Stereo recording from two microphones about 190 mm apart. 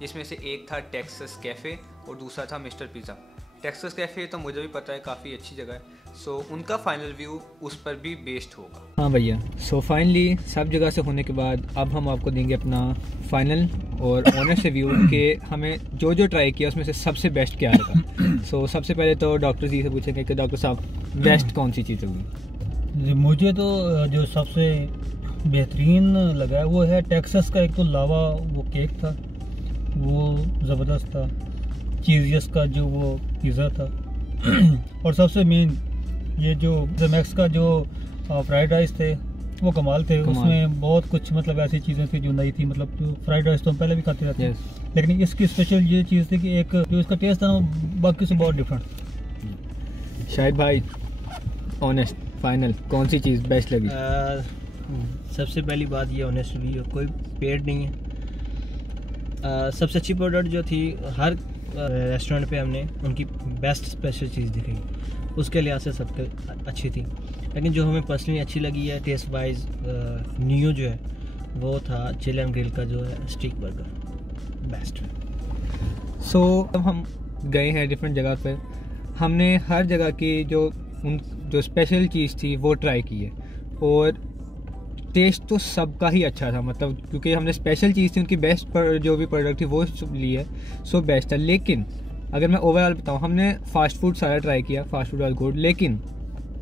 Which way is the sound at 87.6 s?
10° left (ahead or behind).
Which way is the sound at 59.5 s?
Centre (ahead or behind).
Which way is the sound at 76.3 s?
10° left (ahead or behind).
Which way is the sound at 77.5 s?
15° left (ahead or behind).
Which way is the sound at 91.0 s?
15° left (ahead or behind).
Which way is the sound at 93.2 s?
15° left (ahead or behind).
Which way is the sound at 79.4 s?
10° left (ahead or behind).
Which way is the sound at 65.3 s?
Centre (ahead or behind).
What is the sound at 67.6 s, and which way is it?
Speech, centre (ahead or behind).